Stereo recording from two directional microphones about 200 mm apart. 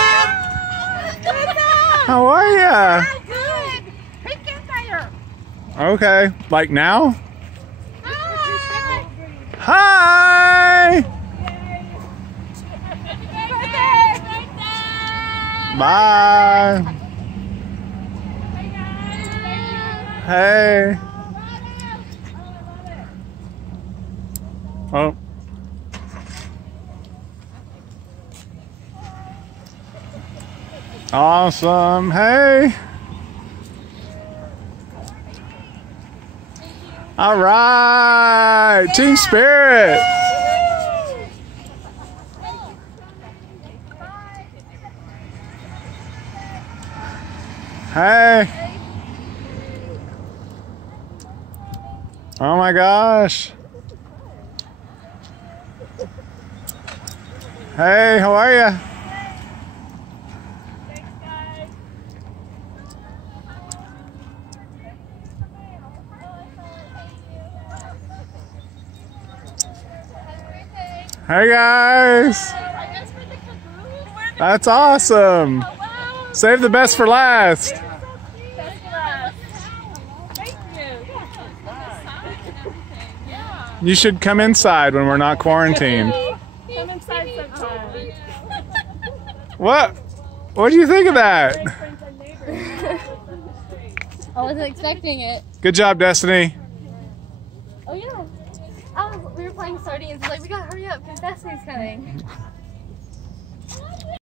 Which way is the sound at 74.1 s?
10° right (ahead or behind).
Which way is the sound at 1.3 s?
25° left (ahead or behind).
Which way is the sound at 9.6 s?
10° right (ahead or behind).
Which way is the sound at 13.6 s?
35° right (ahead or behind).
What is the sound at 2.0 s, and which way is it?
Speech, 15° right (ahead or behind).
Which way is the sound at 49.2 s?
50° left (ahead or behind).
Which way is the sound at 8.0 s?
15° right (ahead or behind).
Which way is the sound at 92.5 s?
5° right (ahead or behind).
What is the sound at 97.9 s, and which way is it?
Speech, 25° left (ahead or behind).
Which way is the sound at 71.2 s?
10° right (ahead or behind).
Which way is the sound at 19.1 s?
50° left (ahead or behind).